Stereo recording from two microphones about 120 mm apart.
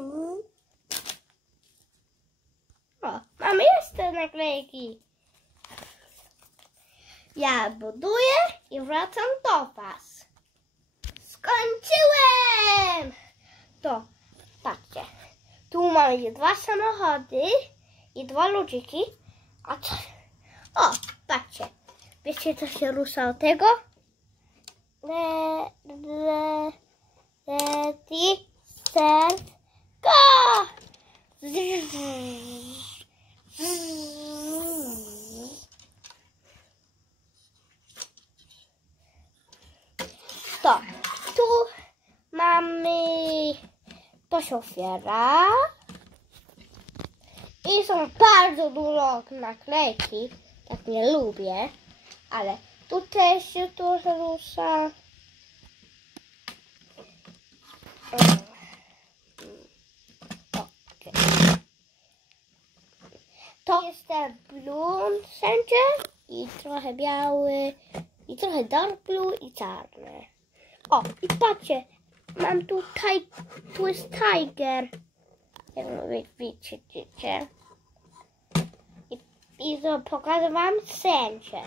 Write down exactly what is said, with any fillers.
O, mamy jeszcze naklejki. Ja buduję i wracam do was. Skończyłem! To, patrzcie. Tu mamy dwa samochody i dwa ludziki. A co? O, patrzcie. Wiecie, co się rusza od tego? Le, le, ready, set, go! To, tu mamy, to się otwiera i są bardzo dużo naklejki, tak nie lubię, ale tu też się to rusza. To jest ten blue wszędzie i trochę biały i trochę dark blue i czarny. O, i patrzcie, mam tutaj, tu jest tiger. Jak widzicie. I, i pokażę wam wszędzie.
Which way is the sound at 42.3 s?
15° right (ahead or behind).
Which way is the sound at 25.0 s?
Centre (ahead or behind).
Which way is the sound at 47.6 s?
30° right (ahead or behind).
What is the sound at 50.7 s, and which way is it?
A child's voice, 40° right (ahead or behind).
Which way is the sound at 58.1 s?
15° right (ahead or behind).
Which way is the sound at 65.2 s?
25° right (ahead or behind).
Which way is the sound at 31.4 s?
10° left (ahead or behind).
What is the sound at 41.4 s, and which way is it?
A child's voice, 15° right (ahead or behind).